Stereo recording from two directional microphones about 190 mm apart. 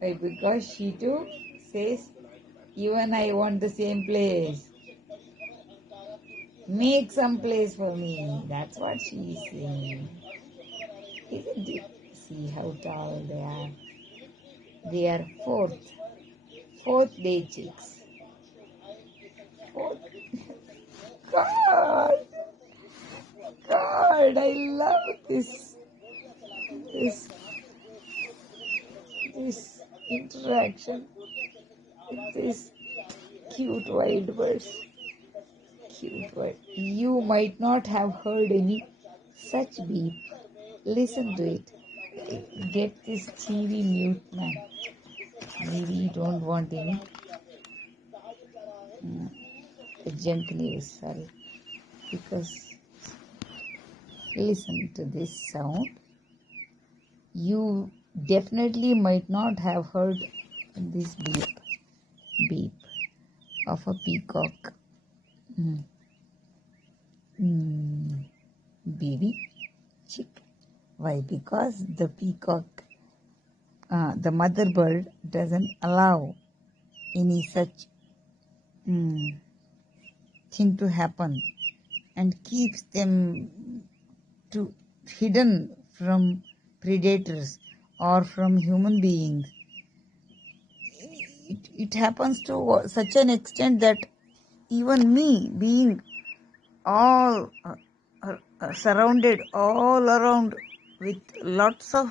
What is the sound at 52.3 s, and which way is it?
Speech, 30° right (ahead or behind).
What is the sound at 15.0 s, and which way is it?
A woman's voice, 40° right (ahead or behind).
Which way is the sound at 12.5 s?
35° right (ahead or behind).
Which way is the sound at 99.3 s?
10° right (ahead or behind).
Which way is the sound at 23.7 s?
25° right (ahead or behind).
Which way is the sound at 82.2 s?
10° right (ahead or behind).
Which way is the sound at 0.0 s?
40° right (ahead or behind).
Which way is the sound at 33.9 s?
25° right (ahead or behind).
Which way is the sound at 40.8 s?
35° right (ahead or behind).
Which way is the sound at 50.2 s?
30° right (ahead or behind).